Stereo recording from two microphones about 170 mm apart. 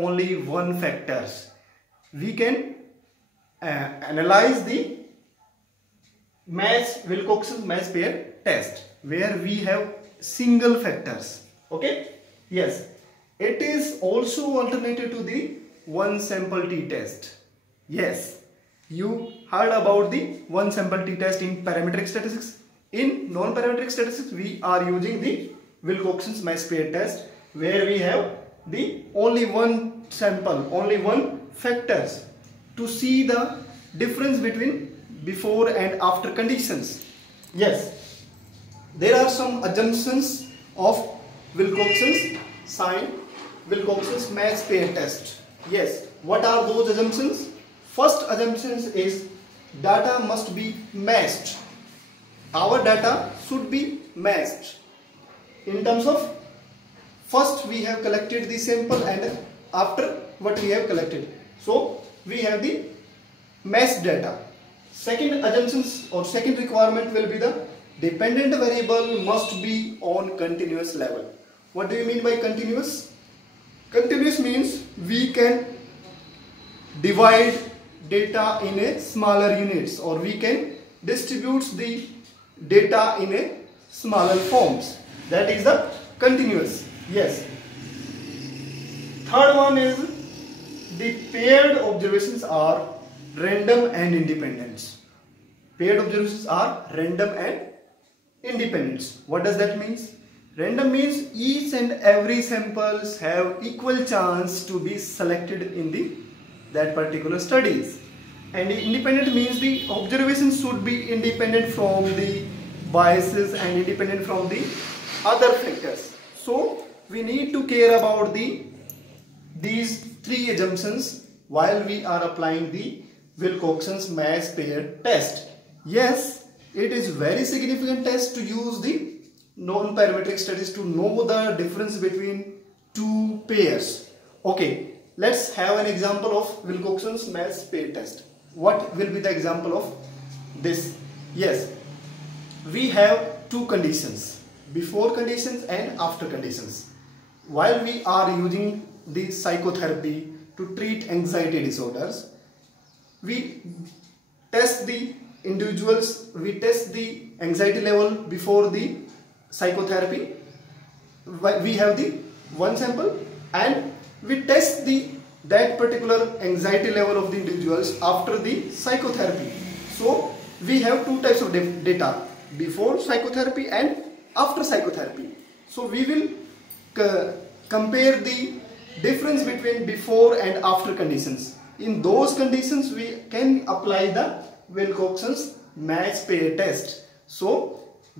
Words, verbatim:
only one factors. We can uh, analyze the Wilcoxon mass pair test where we have single factors. Okay, yes, it is also alternative to the one sample t-test. Yes, you heard about the one sample t-test in parametric statistics. In non-parametric statistics, we are using the Wilcoxon's mass pair test where we have the only one sample, only one factors to see the difference between before and after conditions. Yes, there are some assumptions of Wilcoxon's sign, Wilcoxon's mass pair test. Yes, what are those assumptions? First assumption is data must be matched. Our data should be matched. In terms of first we have collected the sample and after what we have collected. So we have the matched data. Second assumptions or second requirement will be the dependent variable must be on continuous level. What do you mean by continuous? Continuous means we can divide data in a smaller units, or we can distribute the data in a smaller forms. That is the continuous. Yes. Third one is the paired observations are random and independent. Paired observations are random and independent. What does that mean? Random means each and every samples have equal chance to be selected in the that particular studies. And independent means the observations should be independent from the biases and independent from the other factors. So we need to care about the these three assumptions while we are applying the Wilcoxon's mass pair test. Yes, it is very significant test to use the non-parametric studies to know the difference between two pairs. Okay, let's have an example of Wilcoxon's mass pair test. What will be the example of this? Yes, we have two conditions, before conditions and after conditions. While we are using the psychotherapy to treat anxiety disorders, we test the individuals, we test the anxiety level before the psychotherapy. We have the one sample and we test the that particular anxiety level of the individuals after the psychotherapy. So we have two types of data, before psychotherapy and after psychotherapy. So we will compare the difference between before and after conditions. In those conditions we can apply the Wilcoxon's mass pair test. So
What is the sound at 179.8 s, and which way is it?
A man's voice, 5° left (ahead or behind).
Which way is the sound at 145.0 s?
15° left (ahead or behind).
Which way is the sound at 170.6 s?
10° left (ahead or behind).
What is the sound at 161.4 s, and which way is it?
A man's voice, 15° left (ahead or behind).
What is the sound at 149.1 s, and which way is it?
A man's voice, 5° left (ahead or behind).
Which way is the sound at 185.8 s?
15° left (ahead or behind).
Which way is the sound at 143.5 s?
10° left (ahead or behind).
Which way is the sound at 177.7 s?
15° left (ahead or behind).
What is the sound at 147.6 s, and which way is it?
A man's voice, 15° left (ahead or behind).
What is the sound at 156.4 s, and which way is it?
A man's voice, 10° left (ahead or behind).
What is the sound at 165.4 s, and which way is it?
A man's voice, 10° left (ahead or behind).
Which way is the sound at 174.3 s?
15° left (ahead or behind).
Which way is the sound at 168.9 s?
15° left (ahead or behind).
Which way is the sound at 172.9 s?
5° left (ahead or behind).